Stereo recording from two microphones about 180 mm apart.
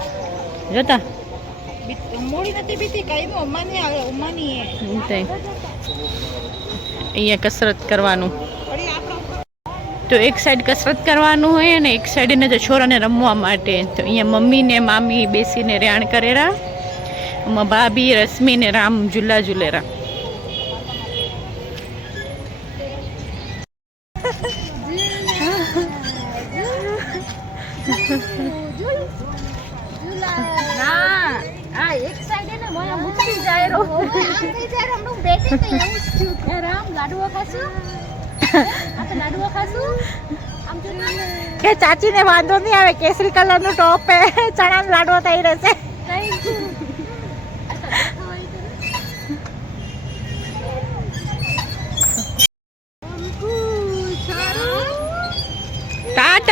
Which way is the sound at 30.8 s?
5° left (ahead or behind).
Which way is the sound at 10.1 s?
Centre (ahead or behind).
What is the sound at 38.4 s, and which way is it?
Music, 10° left (ahead or behind).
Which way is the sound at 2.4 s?
45° left (ahead or behind).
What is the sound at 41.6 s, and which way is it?
Speech, 10° left (ahead or behind).